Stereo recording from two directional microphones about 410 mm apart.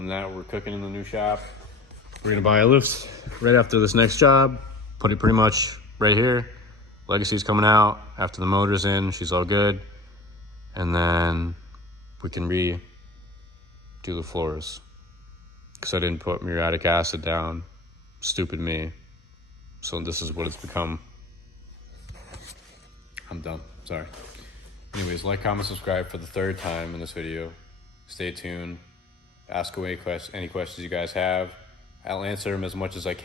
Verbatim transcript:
Now we're cooking in the new shop. We're gonna buy a lift right after this next job. Put it pretty much right here. Legacy's coming out after the motor's in. She's all good. And then we can redo the floors. Because I didn't put muriatic acid down. Stupid me. So this is what it's become. I'm done. Sorry. Anyways, like, comment, subscribe for the third time in this video. Stay tuned. Ask away any questions you guys have. I'll answer them as much as I can.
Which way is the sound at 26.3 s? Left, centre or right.
Centre.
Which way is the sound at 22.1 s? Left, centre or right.
Right.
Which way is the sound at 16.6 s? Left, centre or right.
Centre.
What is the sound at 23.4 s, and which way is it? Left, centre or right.
Speech, centre.